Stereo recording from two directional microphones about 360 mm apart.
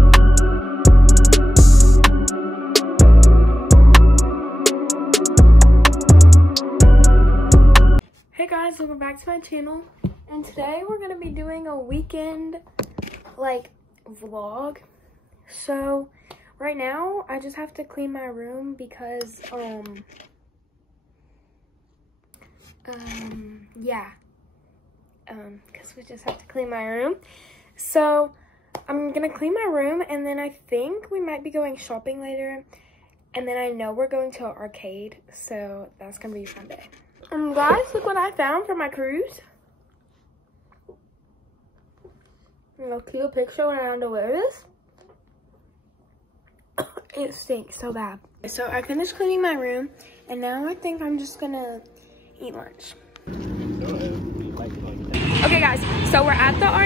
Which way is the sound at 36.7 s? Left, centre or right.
Right.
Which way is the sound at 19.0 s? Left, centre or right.
Centre.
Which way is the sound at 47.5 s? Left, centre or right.
Centre.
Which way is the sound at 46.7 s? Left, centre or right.
Centre.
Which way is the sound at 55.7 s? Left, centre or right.
Centre.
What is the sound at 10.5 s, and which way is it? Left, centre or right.
Speech, centre.